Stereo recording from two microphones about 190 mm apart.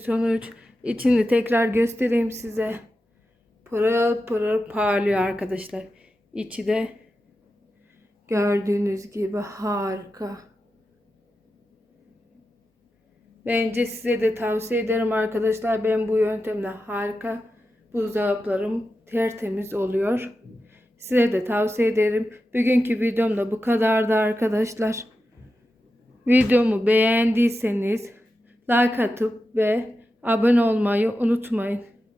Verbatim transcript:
Sonuç içini tekrar göstereyim size. Pırıl pırıl parlıyor arkadaşlar. İçi de gördüğünüz gibi harika. Bence size de tavsiye ederim arkadaşlar. Ben bu yöntemle harika buzdolaplarım tertemiz oluyor. Size de tavsiye ederim. Bugünkü videom da bu kadardı arkadaşlar. Videomu beğendiyseniz like atıp ve abone olmayı unutmayın.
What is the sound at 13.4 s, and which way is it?
Speech, 10° right (ahead or behind).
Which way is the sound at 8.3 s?
15° right (ahead or behind).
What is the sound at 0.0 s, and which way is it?
Speech, 5° right (ahead or behind).